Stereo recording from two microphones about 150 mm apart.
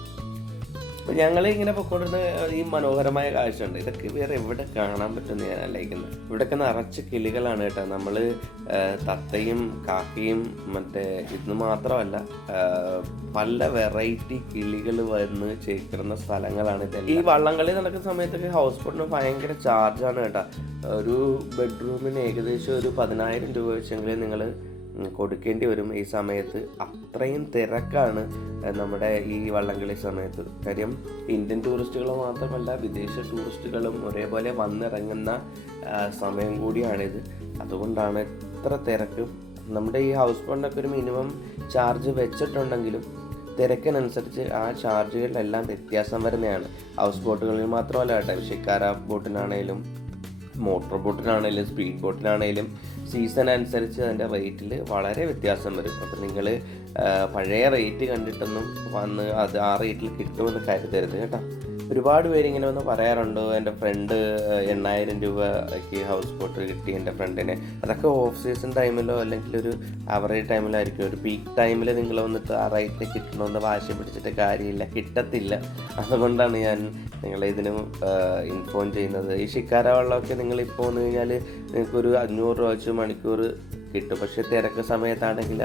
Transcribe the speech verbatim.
അപ്പോൾ ഞങ്ങൾ ഇങ്ങനെ പൊയ്ക്കൊണ്ടിരുന്ന ഈ മനോഹരമായ കാഴ്ച ഉണ്ട്. ഇതൊക്കെ വേറെ എവിടെ കാണാൻ പറ്റുമെന്ന് ഞാൻ ആലോചിക്കുന്നത്. ഇവിടെയൊക്കെ നിറച്ച് കിളികളാണ് കേട്ടോ. നമ്മൾ തത്തയും കാക്കയും മറ്റേ ഇത് മാത്രമല്ല പല വെറൈറ്റി കിളികൾ വന്ന് ചേർക്കുന്ന സ്ഥലങ്ങളാണ് ഇത്. ഈ വള്ളംകളി നടക്കുന്ന സമയത്തൊക്കെ ഹൗസ് ബോട്ടിന് ഭയങ്കര ചാർജാണ് കേട്ടോ. ഒരു ബെഡ്റൂമിന് ഏകദേശം ഒരു പതിനായിരം രൂപ വെച്ചെങ്കിലും നിങ്ങൾ കൊടുക്കേണ്ടി വരും ഈ സമയത്ത്. അത്രയും തിരക്കാണ് നമ്മുടെ ഈ വള്ളംകളി സമയത്ത്. കാര്യം ഇന്ത്യൻ ടൂറിസ്റ്റുകൾ മാത്രമല്ല വിദേശ ടൂറിസ്റ്റുകളും ഒരേപോലെ വന്നിറങ്ങുന്ന സമയം കൂടിയാണിത്. അതുകൊണ്ടാണ് ഇത്ര തിരക്കും. നമ്മുടെ ഈ ഹൗസ് ബോട്ടിനൊക്കെ ഒരു മിനിമം ചാർജ് വെച്ചിട്ടുണ്ടെങ്കിലും തിരക്കിനനുസരിച്ച് ആ ചാർജുകളിലെല്ലാം വ്യത്യാസം വരുന്നതാണ്. ഹൗസ് ബോട്ടുകളിൽ മാത്രമല്ല കേട്ടോ, ഷിക്കാര ബോട്ടിനാണേലും മോട്ടോർ ബോട്ടിനാണേലും സ്പീഡ് ബോട്ടിനാണേലും സീസൺ അനുസരിച്ച് അതിൻ്റെ റേറ്റിൽ വളരെ വ്യത്യാസം വരും. അപ്പോൾ നിങ്ങൾ പഴയ റേറ്റ് കണ്ടിട്ടൊന്നും വന്ന് അത് ആ റേറ്റിൽ കിട്ടുമെന്ന് കരുതരുത് കേട്ടോ. ഒരുപാട് പേരിങ്ങനെ വന്ന് പറയാറുണ്ട്, എൻ്റെ ഫ്രണ്ട് എണ്ണായിരം രൂപയ്ക്ക് ഹൗസ് ബോട്ട് കിട്ടി എൻ്റെ ഫ്രണ്ടിനെ. അതൊക്കെ ഓഫ് സീസൺ ടൈമിലോ അല്ലെങ്കിൽ ഒരു ആവറേജ് ടൈമിലോ ആയിരിക്കും. ഒരു പീക്ക് ടൈമിൽ നിങ്ങൾ വന്നിട്ട് ആ റേറ്റ് കിട്ടണമെന്ന് വാശി പിടിച്ചിട്ട് കാര്യമില്ല, കിട്ടത്തില്ല. അതുകൊണ്ടാണ് ഞാൻ നിങ്ങളെ ഇതിനും ഇൻഫോം ചെയ്യുന്നത്. ഈ ഷിക്കാര വള്ളമൊക്കെ നിങ്ങളിപ്പോൾ വന്നു കഴിഞ്ഞാൽ നിങ്ങൾക്കൊരു അഞ്ഞൂറ് രൂപ വെച്ച് മണിക്കൂർ കിട്ടും. പക്ഷേ തിരക്ക് സമയത്താണെങ്കിൽ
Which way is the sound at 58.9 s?
25° right (ahead or behind).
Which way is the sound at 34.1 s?
45° right (ahead or behind).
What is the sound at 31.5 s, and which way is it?
Speech, centre (ahead or behind).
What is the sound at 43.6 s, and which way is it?
Speech, 35° right (ahead or behind).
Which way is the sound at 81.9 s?
25° right (ahead or behind).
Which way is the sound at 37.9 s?
30° right (ahead or behind).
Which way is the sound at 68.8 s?
25° right (ahead or behind).